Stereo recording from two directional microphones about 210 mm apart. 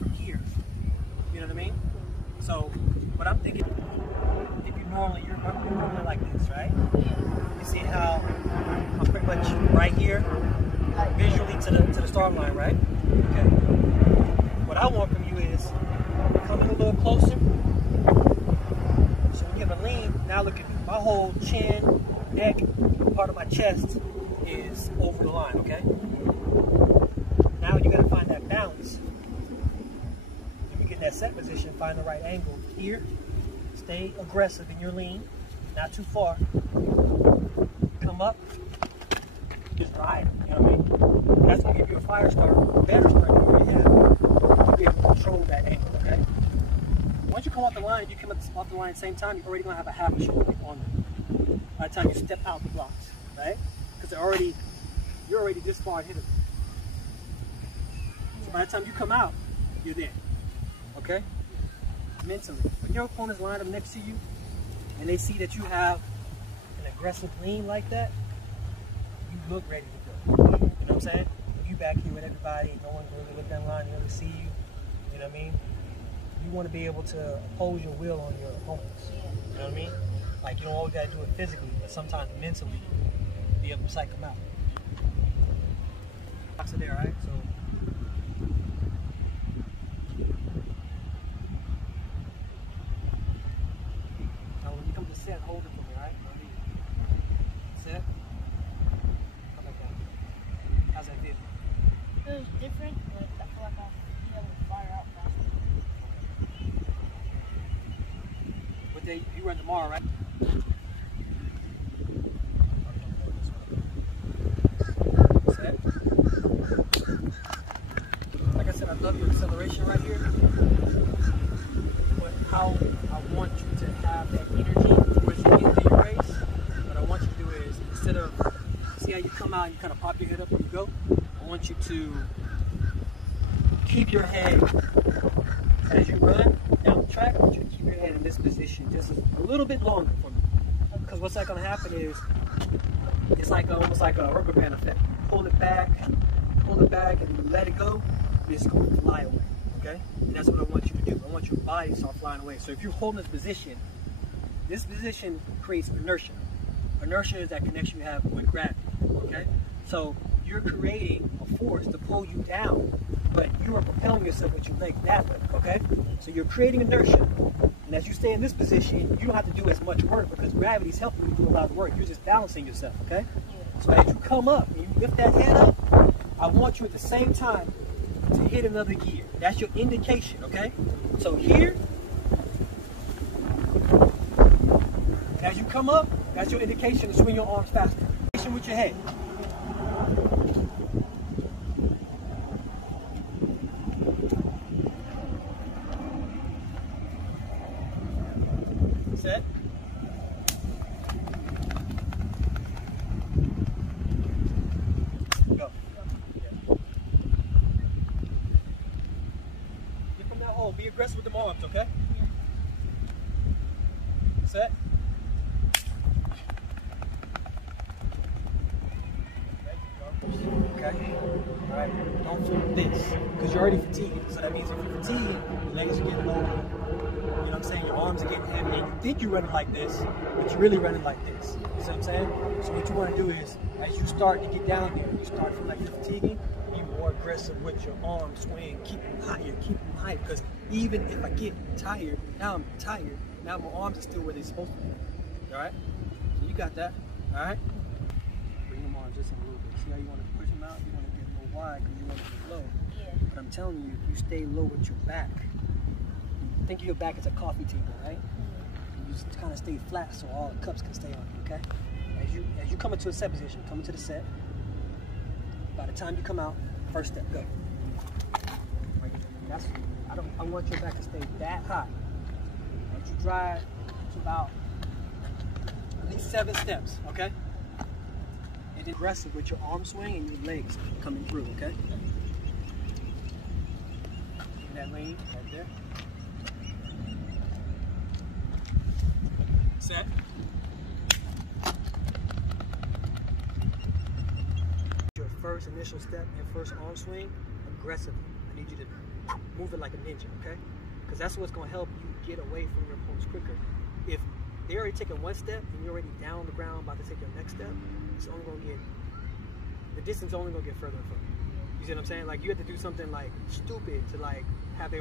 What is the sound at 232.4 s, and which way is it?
Speech, centre (ahead or behind).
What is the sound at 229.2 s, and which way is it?
A man's voice, 15° left (ahead or behind).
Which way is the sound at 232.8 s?
15° left (ahead or behind).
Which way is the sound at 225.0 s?
15° left (ahead or behind).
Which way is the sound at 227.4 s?
15° left (ahead or behind).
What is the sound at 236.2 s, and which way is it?
Speech, centre (ahead or behind).